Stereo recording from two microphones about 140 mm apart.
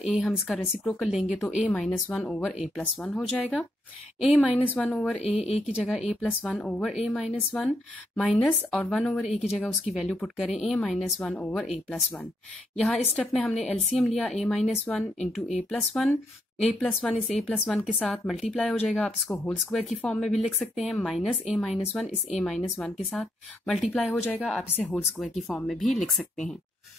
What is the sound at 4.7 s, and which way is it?
Speech, 5° left (ahead or behind).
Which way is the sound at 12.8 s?
Centre (ahead or behind).